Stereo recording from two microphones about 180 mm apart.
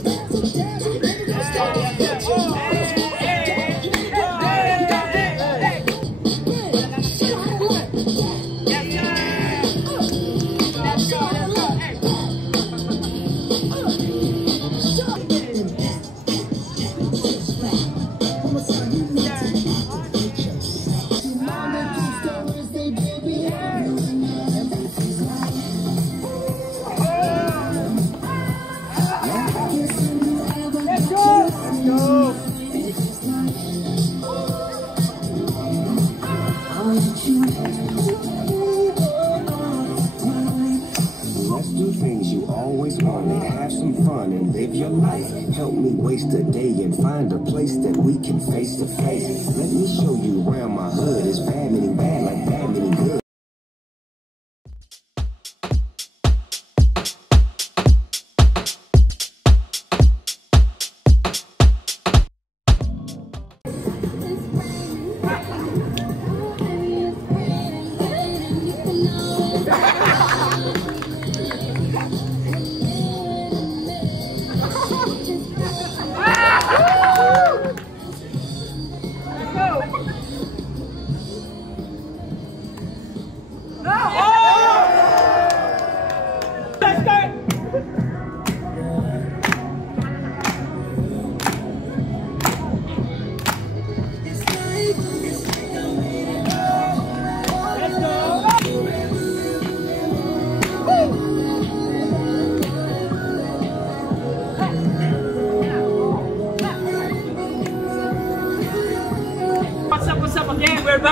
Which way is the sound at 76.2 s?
Centre (ahead or behind).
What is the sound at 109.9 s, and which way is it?
Music, 5° right (ahead or behind).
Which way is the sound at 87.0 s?
Centre (ahead or behind).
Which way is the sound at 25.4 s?
20° right (ahead or behind).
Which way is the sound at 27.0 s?
Centre (ahead or behind).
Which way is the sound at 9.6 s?
25° right (ahead or behind).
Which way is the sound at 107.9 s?
20° right (ahead or behind).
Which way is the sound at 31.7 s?
Centre (ahead or behind).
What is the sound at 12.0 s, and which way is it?
Music, 25° right (ahead or behind).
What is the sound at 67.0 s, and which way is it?
Music, 10° right (ahead or behind).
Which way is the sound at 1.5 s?
5° right (ahead or behind).